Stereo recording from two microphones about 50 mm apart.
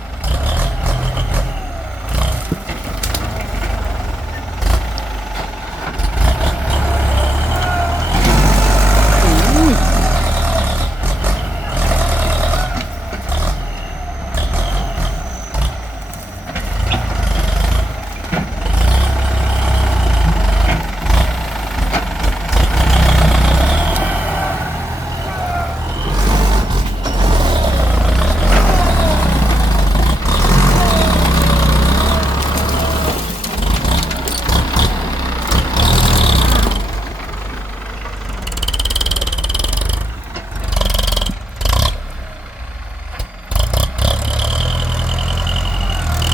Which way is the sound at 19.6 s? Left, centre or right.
Centre.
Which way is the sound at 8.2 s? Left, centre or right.
Right.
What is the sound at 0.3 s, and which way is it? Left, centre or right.
Vehicle, right.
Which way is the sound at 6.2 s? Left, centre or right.
Right.